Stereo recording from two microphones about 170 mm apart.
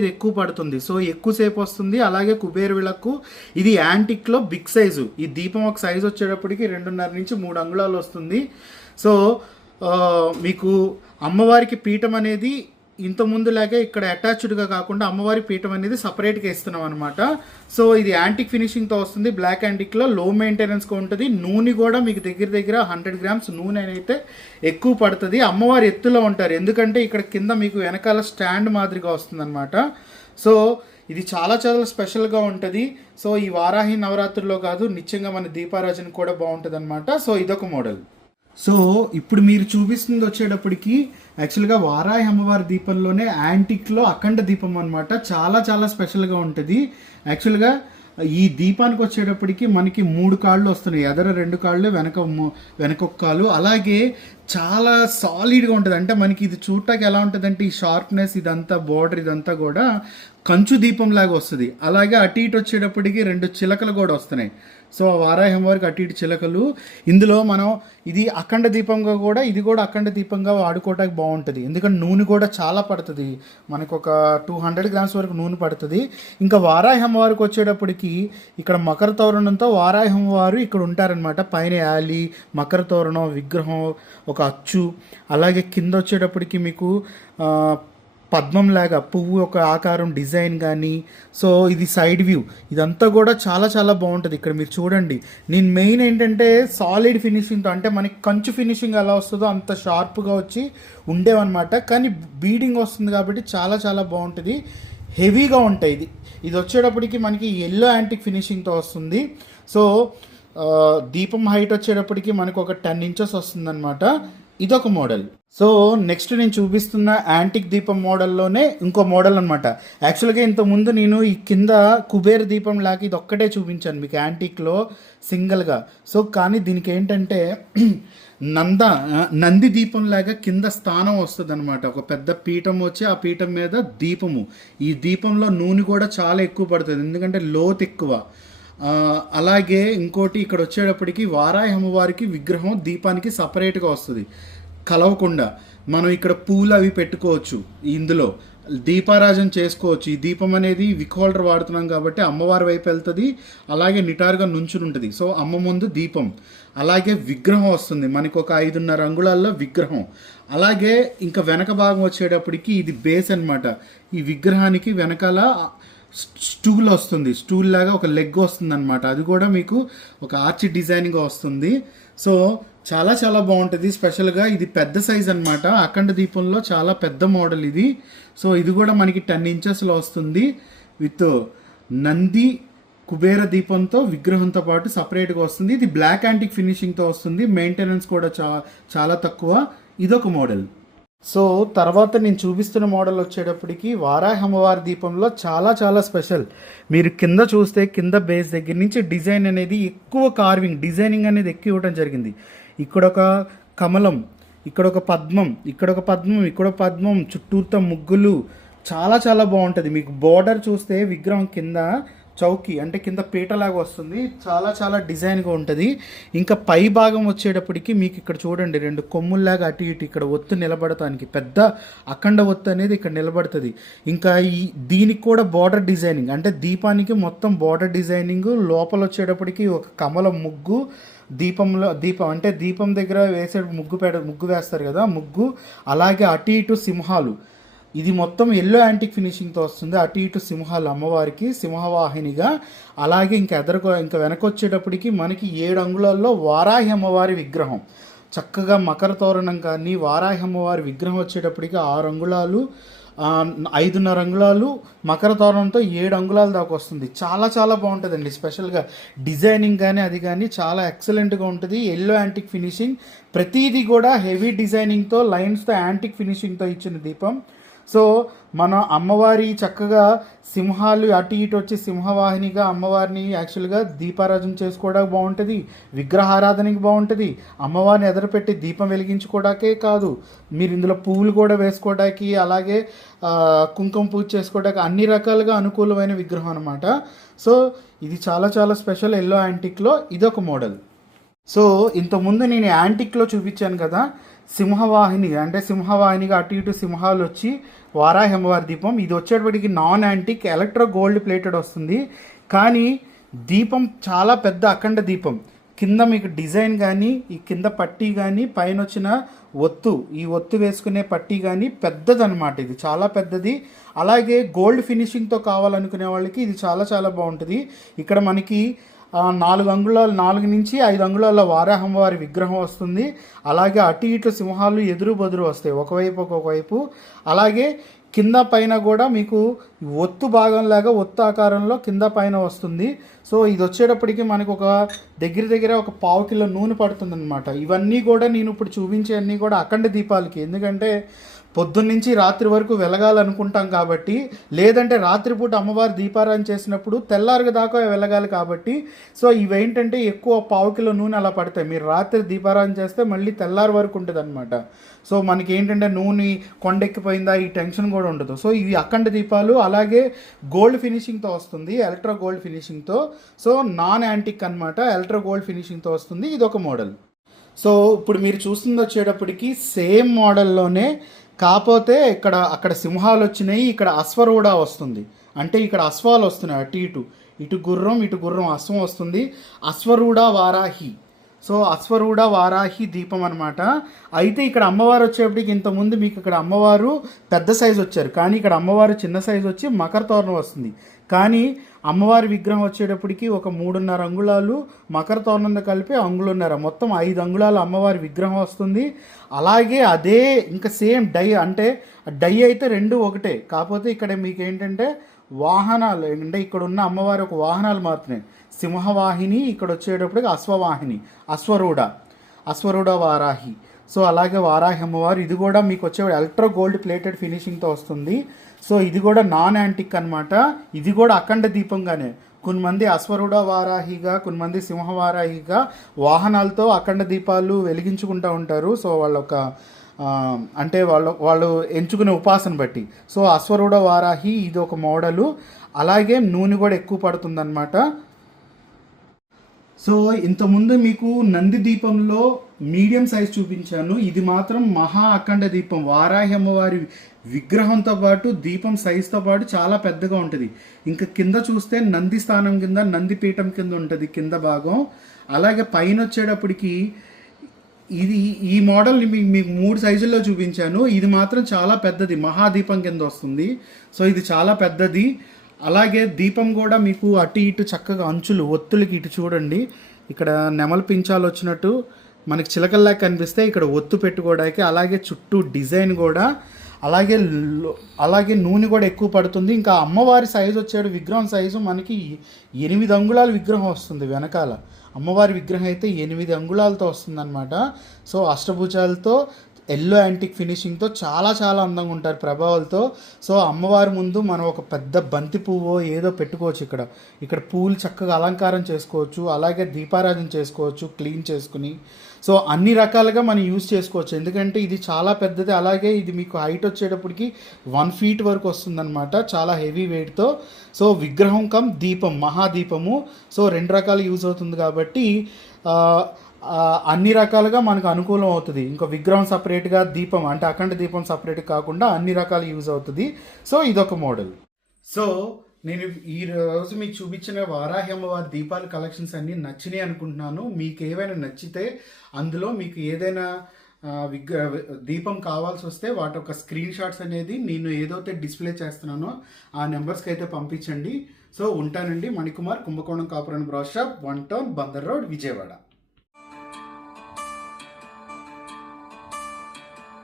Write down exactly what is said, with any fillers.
ఎక్కువ పడుతుంది, సో ఎక్కువసేపు వస్తుంది. అలాగే కుబేర్ విளக்கு ఇది యాంటిక్లో బిగ్ సైజు. ఈ దీపం ఒక సైజు వచ్చేటప్పటికి రెండున్నర నుంచి మూడు అంగుళాలు వస్తుంది. సో మీకు అమ్మవారికి పీఠం అనేది ఇంత ముందులాగే ఇక్కడ అటాచ్డ్గా కాకుండా అమ్మవారి పీఠం అనేది సపరేట్గా ఇస్తున్నాం అనమాట. సో ఇది యాంటిక్ ఫినిషింగ్తో వస్తుంది, బ్లాక్ యాంటిక్లో లో మెయింటెనెన్స్గా ఉంటుంది. నూనె కూడా మీకు దగ్గర దగ్గర హండ్రెడ్ గ్రామ్స్ నూనె అయితే ఎక్కువ పడుతుంది. అమ్మవారి ఎత్తులో ఉంటారు, ఎందుకంటే ఇక్కడ కింద మీకు వెనకాల స్టాండ్ మాదిరిగా వస్తుంది అనమాట. సో ఇది చాలా చాలా స్పెషల్గా ఉంటుంది. సో ఈ వారాహి నవరాత్రుల్లో కాదు, నిత్యంగా మన దీపారాజన కూడా బాగుంటుంది అనమాట. సో ఇదొక మోడల్. సో ఇప్పుడు మీరు చూపిస్తుంది వచ్చేటప్పటికి యాక్చువల్గా వారాహి అమ్మవారి దీపంలోనే యాంటిక్లో అఖండ దీపం అనమాట. చాలా చాలా స్పెషల్గా ఉంటుంది. యాక్చువల్గా ఈ దీపానికి వచ్చేటప్పటికి మనకి మూడు కాళ్ళు వస్తున్నాయి, ఎదర రెండు కాళ్ళు, వెనక వెనకొక కాలు. అలాగే చాలా సాలిడ్గా ఉంటుంది. అంటే మనకి ఇది చూడటానికి ఎలా ఉంటుందంటే ఈ షార్ప్నెస్ ఇదంతా బోర్డర్ ఇదంతా కూడా కంచు దీపం లాగా వస్తుంది. అలాగే అటు ఇటు వచ్చేటప్పటికి రెండు చిలకలు కూడా వస్తున్నాయి. సో వారాహి అమ్మవారికి అటు ఇటు చిలకలు. ఇందులో మనం ఇది అఖండ దీపంగా కూడా ఇది కూడా అఖండ దీపంగా వాడుకోవడానికి బాగుంటుంది, ఎందుకంటే నూనె కూడా చాలా పడుతుంది. మనకు ఒక టూ హండ్రెడ్ గ్రామ్స్ వరకు నూనె పడుతుంది. ఇంకా వారాహి అమ్మవారికి వచ్చేటప్పటికి ఇక్కడ మకర తోరణంతో వారాహి అమ్మవారు ఇక్కడ ఉంటారనమాట. పైన యాలి మకర తోరణం విగ్రహం ఒక అచ్చు, అలాగే కింద వచ్చేటప్పటికి మీకు పద్మంలాగా పువ్వు ఒక ఆకారం డిజైన్ కానీ. సో ఇది సైడ్ వ్యూ, ఇదంతా కూడా చాలా చాలా బాగుంటుంది. ఇక్కడ మీరు చూడండి, నేను మెయిన్ ఏంటంటే సాలిడ్ ఫినిషింగ్తో, అంటే మనకి కంచు ఫినిషింగ్ ఎలా వస్తుందో అంత షార్ప్గా వచ్చి ఉండేవన్నమాట. కానీ బీడింగ్ వస్తుంది కాబట్టి చాలా చాలా బాగుంటుంది, హెవీగా ఉంటాయి. ఇది ఇది వచ్చేటప్పటికి మనకి ఎల్లో యాంటిక్ ఫినిషింగ్తో వస్తుంది. సో దీపం హైట్ వచ్చేటప్పటికి మనకు ఒక టెన్ ఇంచెస్ వస్తుందన్నమాట. ఇదొక మోడల్. సో నెక్స్ట్ నేను చూపిస్తున్న యాంటిక్ దీపం మోడల్లోనే ఇంకో మోడల్ అనమాట. యాక్చువల్గా ఇంతకుముందు నేను ఈ కింద కుబేర దీపం లాగా ఇది ఒక్కటే చూపించాను మీకు యాంటిక్లో సింగిల్గా. సో కానీ దీనికి ఏంటంటే నంద నంది దీపం లాగా కింద స్థానం వస్తుంది అనమాట. ఒక పెద్ద పీఠం వచ్చి ఆ పీఠం మీద దీపము, ఈ దీపంలో నూనె కూడా చాలా ఎక్కువ పడుతుంది, ఎందుకంటే లోతు ఎక్కువ. అలాగే ఇంకోటి ఇక్కడ వచ్చేటప్పటికి వారాహి అమ్మవారికి విగ్రహం దీపానికి సపరేట్గా వస్తుంది, కలవకుండా. మనం ఇక్కడ పూలు అవి పెట్టుకోవచ్చు, ఇందులో దీపారాజన చేసుకోవచ్చు. ఈ దీపం అనేది విక్ హోల్డర్ వాడుతున్నాం కాబట్టి అమ్మవారి వైపు వెళ్తుంది, అలాగే నిటారుగా నుంచుని ఉంటుంది. సో అమ్మ ముందు దీపం, అలాగే విగ్రహం వస్తుంది మనకు ఒక ఐదున్నర అంగుళాల్లో విగ్రహం. అలాగే ఇంకా వెనక భాగం వచ్చేటప్పటికి ఇది బేస్ అనమాట. ఈ విగ్రహానికి వెనకాల స్టూల్ వస్తుంది, స్టూల్ లాగా ఒక లెగ్ వస్తుంది అనమాట. అది కూడా మీకు ఒక ఆర్చి డిజైన్గా వస్తుంది. సో చాలా చాలా బాగుంటుంది. స్పెషల్గా ఇది పెద్ద సైజ్ అనమాట, అఖండ దీపంలో చాలా పెద్ద మోడల్ ఇది. సో ఇది కూడా మనకి టెన్ ఇంచెస్లో వస్తుంది, విత్ నంది కుబేర దీపంతో విగ్రహంతో పాటు సపరేట్గా వస్తుంది. ఇది బ్లాక్ యాంటిక్ ఫినిషింగ్తో వస్తుంది, మెయింటెనెన్స్ కూడా చా చాలా తక్కువ. ఇదొక మోడల్. సో తర్వాత నేను చూపిస్తున్న మోడల్ వచ్చేటప్పటికి వారాహి అమ్మవారి దీపంలో చాలా చాలా స్పెషల్. మీరు కింద చూస్తే కింద బేస్ దగ్గర నుంచి డిజైన్ అనేది ఎక్కువ కార్వింగ్ డిజైనింగ్ అనేది ఎక్కువ ఇవ్వడం జరిగింది. ఇక్కడ ఒక కమలం, ఇక్కడ ఒక పద్మం, ఇక్కడ ఒక పద్మం, ఇక్కడ ఒక పద్మం, చుట్టూతో ముగ్గులు, చాలా చాలా బాగుంటుంది. మీకు బోర్డర్ చూస్తే విగ్రహం కింద చౌకీ అంటే కింద పీటలాగా వస్తుంది, చాలా చాలా డిజైన్గా ఉంటుంది. ఇంకా పై భాగం వచ్చేటప్పటికి మీకు ఇక్కడ చూడండి రెండు కొమ్ముల్లాగా అటు ఇటు ఇక్కడ ఒత్తు నిలబడటానికి పెద్ద అఖండ ఒత్తు అనేది ఇక్కడ నిలబడుతుంది. ఇంకా ఈ దీనికి కూడా బార్డర్ డిజైనింగ్, అంటే దీపానికి మొత్తం బార్డర్ డిజైనింగ్. లోపల వచ్చేటప్పటికి ఒక కమలం ముగ్గు, దీపంలో దీపం అంటే దీపం దగ్గర వేసే ముగ్గు పెడ ముగ్గు వేస్తారు కదా ముగ్గు, అలాగే అటు ఇటు సింహాలు. ఇది మొత్తం ఎల్లో యాంటిక్ ఫినిషింగ్తో వస్తుంది. అటు ఇటు సింహాలు అమ్మవారికి సింహవాహినిగా. అలాగే ఇంకా ఎదరకు ఇంకా వెనకొచ్చేటప్పటికి మనకి ఏడు అంగుళాల్లో వారాహి అమ్మవారి విగ్రహం, చక్కగా మకర తోరణం కానీ వారాహి అమ్మవారి విగ్రహం వచ్చేటప్పటికి ఆరు అంగుళాలు ఐదున్నర అంగుళాలు మకర తోరణంతో ఏడు అంగుళాల దాకా వస్తుంది. చాలా చాలా బాగుంటుందండి. స్పెషల్గా డిజైనింగ్ కానీ అది కానీ చాలా ఎక్సలెంట్గా ఉంటుంది. ఎల్లో యాంటిక్ ఫినిషింగ్, ప్రతిదీ కూడా హెవీ డిజైనింగ్తో లైన్స్తో యాంటిక్ ఫినిషింగ్తో ఇచ్చిన దీపం. సో మన అమ్మవారి చక్కగా సింహాలు అటు ఇటు వచ్చి సింహవాహినిగా అమ్మవారిని యాక్చువల్గా దీపారాధన చేసుకోవడానికి బాగుంటుంది, విగ్రహారాధనకి బాగుంటుంది. అమ్మవారిని ఎదురుపెట్టి దీపం వెలిగించుకోవడానికే కాదు, మీరు ఇందులో పువ్వులు కూడా వేసుకోవడానికి, అలాగే కుంకుమ పూజ చేసుకోవడానికి అన్ని రకాలుగా అనుకూలమైన విగ్రహం అనమాట. సో ఇది చాలా చాలా స్పెషల్ ఎల్లో యాంటిక్లో. ఇదొక మోడల్. సో ఇంతకుముందు నేను యాంటిక్లో చూపించాను కదా, సింహవాహిని అంటే సింహవాహినిగా అటు ఇటు సింహాలు వచ్చి వారాహి అమ్మవారి దీపం. ఇది వచ్చేటప్పటికి non antique electro gold plated వస్తుంది. కానీ దీపం చాలా పెద్ద అఖండ దీపం. కింద మీకు డిజైన్ కానీ, ఈ కింద పట్టీ కానీ, పైన వచ్చిన ఒత్తు, ఈ ఒత్తు వేసుకునే పట్టీ కానీ పెద్దదన్నమాట. ఇది చాలా పెద్దది. అలాగే గోల్డ్ ఫినిషింగ్తో కావాలనుకునే వాళ్ళకి ఇది చాలా చాలా బాగుంటుంది. ఇక్కడ మనకి నాలుగు అంగుళాలు నాలుగు నుంచి ఐదు అంగుళాల వారాహమ్మవారి విగ్రహం వస్తుంది. అలాగే అటు ఇటు సింహాలు ఎదురు బదురు వస్తాయి, ఒకవైపు ఒకవైపు. అలాగే కింద పైన కూడా మీకు ఒత్తు భాగంలాగా ఒత్తు ఆకారంలో కింద పైన వస్తుంది. సో ఇది వచ్చేటప్పటికి మనకు ఒక దగ్గర దగ్గర ఒక పావు కిలో నూనె పడుతుంది అనమాట. ఇవన్నీ కూడా నేను ఇప్పుడు చూపించే అన్నీ కూడా అఖండ దీపాలకి. ఎందుకంటే పొద్దున్నుంచి రాత్రి వరకు వెలగాలనుకుంటాం కాబట్టి, లేదంటే రాత్రిపూట అమ్మవారి దీపారాధన చేసినప్పుడు తెల్లారుగా దాకా వెలగాలి కాబట్టి, సో ఇవేంటంటే ఎక్కువ పావు కిలో నూనె అలా పడతాయి. మీరు రాత్రి దీపారాధన చేస్తే మళ్ళీ తెల్లారి వరకు ఉంటుంది అనమాట. సో మనకి ఏంటంటే నూనె కొండెక్కిపోయిందా ఈ టెన్షన్ కూడా ఉండదు. సో ఇవి అఖండ దీపాలు. అలాగే గోల్డ్ ఫినిషింగ్తో వస్తుంది, electro gold ఫినిషింగ్తో. So non antique అనమాట, ఎలక్ట్రో గోల్డ్ ఫినిషింగ్తో వస్తుంది. ఇది ఒక మోడల్. సో ఇప్పుడు మీరు చూస్తుంది వచ్చేటప్పటికి సేమ్ మోడల్లోనే, కాకపోతే ఇక్కడ అక్కడ సింహాలు వచ్చినాయి, ఇక్కడ అశ్వరూఢ వస్తుంది. అంటే ఇక్కడ అశ్వాలు వస్తున్నాయి అటు ఇటు, ఇటు గుర్రం ఇటు గుర్రం అశ్వం వస్తుంది. అశ్వరూఢ వారాహి. సో అశ్వరూఢ వారాహి దీపం అనమాట. అయితే ఇక్కడ అమ్మవారు వచ్చేప్పటికి ఇంతకుముందు మీకు ఇక్కడ అమ్మవారు పెద్ద సైజు వచ్చారు, కానీ ఇక్కడ అమ్మవారు చిన్న సైజు వచ్చి మకర తోరణం వస్తుంది. కానీ అమ్మవారి విగ్రహం వచ్చేటప్పటికి ఒక మూడున్నర అంగుళాలు మకర తోరణంతో కలిపి అంగుళన్నర, మొత్తం ఐదు అంగుళాలు అమ్మవారి విగ్రహం వస్తుంది. అలాగే అదే ఇంకా సేమ్ డై, అంటే డై అయితే రెండు ఒకటే, కాకపోతే ఇక్కడ మీకు ఏంటంటే వాహనాలు, అంటే ఇక్కడ ఉన్న అమ్మవారి ఒక వాహనాలు మారుతున్నాయి. సింహవాహిని, ఇక్కడ వచ్చేటప్పటికి అశ్వవాహిని, అశ్వరూఢ, అశ్వరూఢ వారాహి. సో అలాగే వారాహి అమ్మవారు. ఇది కూడా మీకు వచ్చే ఎలక్ట్రో గోల్డ్ ప్లేటెడ్ ఫినిషింగ్తో వస్తుంది. సో ఇది కూడా నాన్ యాంటిక్ అనమాట. ఇది కూడా అఖండ దీపంగానే, కొంతమంది అశ్వరూఢ వారాహిగా, కొంతమంది సింహవారాహిగా వాహనాలతో అఖండ దీపాలు వెలిగించుకుంటూ ఉంటారు. సో వాళ్ళ ఒక అంటే వాళ్ళు వాళ్ళు ఎంచుకునే ఉపాసన బట్టి. సో అశ్వరూఢ వారాహి ఇది ఒక మోడలు. అలాగే నూనె కూడా ఎక్కువ పడుతుందన్నమాట. సో ఇంతకుముందు మీకు నంది దీపంలో మీడియం సైజ్ చూపించాను. ఇది మాత్రం మహా అఖండ దీపం. వారాహి అమ్మవారి విగ్రహంతో పాటు దీపం సైజుతో పాటు చాలా పెద్దగా ఉంటుంది. ఇంకా కింద చూస్తే నంది స్థానం కింద, నంది పీఠం కింద ఉంటుంది కింద భాగం. అలాగే పైన వచ్చేటప్పటికి ఇది ఈ మోడల్ మీకు మూడు సైజుల్లో చూపించాను. ఇది మాత్రం చాలా పెద్దది, మహాదీపం కింద వస్తుంది. సో ఇది చాలా పెద్దది. అలాగే దీపం కూడా మీకు అటు ఇటు చక్కగా అంచులు ఒత్తులకి ఇటు చూడండి, ఇక్కడ నెమలి పించాలు వచ్చినట్టు మనకి చిలకల్లా కనిపిస్తే ఇక్కడ ఒత్తు పెట్టుకోవడానికి. అలాగే చుట్టూ డిజైన్ కూడా, అలాగే అలాగే నూనె కూడా ఎక్కువ పడుతుంది. ఇంకా అమ్మవారి సైజు వచ్చాడు, విగ్రహం సైజు మనకి ఎనిమిది అంగుళాల విగ్రహం వస్తుంది. వెనకాల అమ్మవారి విగ్రహం అయితే ఎనిమిది అంగుళాలతో వస్తుంది అనమాట. సో అష్టభుజాలతో ఎల్లో యాంటిక్ ఫినిషింగ్తో చాలా చాలా అందంగా ఉంటారు ప్రభావాలతో. సో అమ్మవారి ముందు మనం ఒక పెద్ద బంతి పువ్వు ఏదో పెట్టుకోవచ్చు. ఇక్కడ ఇక్కడ పూలు చక్కగా అలంకారం చేసుకోవచ్చు. అలాగే దీపారాధన చేసుకోవచ్చు క్లీన్ చేసుకుని. సో అన్ని రకాలుగా మనం యూజ్ చేసుకోవచ్చు, ఎందుకంటే ఇది చాలా పెద్దది. అలాగే ఇది మీకు హైట్ వచ్చేటప్పటికి వన్ ఫీట్ వరకు వస్తుందన్నమాట, చాలా హెవీ వెయిట్తో. సో విగ్రహం కమ్ దీపం, మహాదీపము. సో రెండు రకాలు యూజ్ అవుతుంది కాబట్టి అన్ని రకాలుగా మనకు అనుకూలం అవుతుంది. ఇంకా విగ్రహం సపరేట్గా, దీపం అంటే అఖండ దీపం సపరేట్ కాకుండా అన్ని రకాలు యూజ్ అవుతుంది. సో ఇదొక మోడల్. సో నేను ఈ రోజు మీకు చూపించిన వారాహి అమ్మవారి దీపాల కలెక్షన్స్ అన్నీ నచ్చినాయి అనుకుంటున్నాను. మీకు ఏవైనా నచ్చితే అందులో మీకు ఏదైనా విగ్రహ దీపం కావాల్సి వస్తే వాటి యొక్క స్క్రీన్ షాట్స్ అనేది నేను ఏదైతే డిస్ప్లే చేస్తున్నానో ఆ నెంబర్స్కి అయితే పంపించండి. సో ఉంటానండి. మణికుమార్, కుంభకోణం copper and browse shop, one town, Bandar road, Vijayawada.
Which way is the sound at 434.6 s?
15° right (ahead or behind).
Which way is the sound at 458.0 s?
70° right (ahead or behind).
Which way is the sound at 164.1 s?
90° right.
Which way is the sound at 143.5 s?
70° right (ahead or behind).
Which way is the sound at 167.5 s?
90° right.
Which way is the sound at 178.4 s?
90° right.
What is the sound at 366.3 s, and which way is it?
Speech, 25° right (ahead or behind).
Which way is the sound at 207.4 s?
10° right (ahead or behind).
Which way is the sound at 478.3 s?
20° right (ahead or behind).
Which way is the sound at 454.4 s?
65° right (ahead or behind).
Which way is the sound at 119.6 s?
20° right (ahead or behind).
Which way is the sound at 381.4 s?
20° right (ahead or behind).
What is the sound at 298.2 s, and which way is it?
Speech, 10° left (ahead or behind).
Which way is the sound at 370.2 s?
20° right (ahead or behind).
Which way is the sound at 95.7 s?
20° right (ahead or behind).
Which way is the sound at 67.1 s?
40° right (ahead or behind).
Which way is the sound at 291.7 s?
20° right (ahead or behind).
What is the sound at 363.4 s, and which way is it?
Speech, 20° right (ahead or behind).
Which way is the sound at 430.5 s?
20° right (ahead or behind).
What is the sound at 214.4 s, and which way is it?
A man's voice, 20° right (ahead or behind).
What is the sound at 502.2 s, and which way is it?
Speech, 20° right (ahead or behind).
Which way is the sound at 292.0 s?
10° right (ahead or behind).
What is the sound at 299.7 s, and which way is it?
A woman's voice, 10° right (ahead or behind).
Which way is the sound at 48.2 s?
65° right (ahead or behind).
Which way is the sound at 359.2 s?
15° right (ahead or behind).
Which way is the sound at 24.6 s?
5° left (ahead or behind).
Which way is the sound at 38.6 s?
90° right.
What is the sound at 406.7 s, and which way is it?
Speech, 15° right (ahead or behind).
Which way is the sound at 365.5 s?
Centre (ahead or behind).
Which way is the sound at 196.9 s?
5° right (ahead or behind).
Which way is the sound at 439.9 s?
65° right (ahead or behind).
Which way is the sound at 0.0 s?
Centre (ahead or behind).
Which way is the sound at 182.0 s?
75° right (ahead or behind).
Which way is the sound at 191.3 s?
20° right (ahead or behind).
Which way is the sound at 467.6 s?
20° right (ahead or behind).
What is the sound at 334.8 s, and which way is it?
Speech, 15° right (ahead or behind).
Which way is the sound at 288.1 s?
20° right (ahead or behind).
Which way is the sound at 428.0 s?
30° right (ahead or behind).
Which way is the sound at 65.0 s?
60° right (ahead or behind).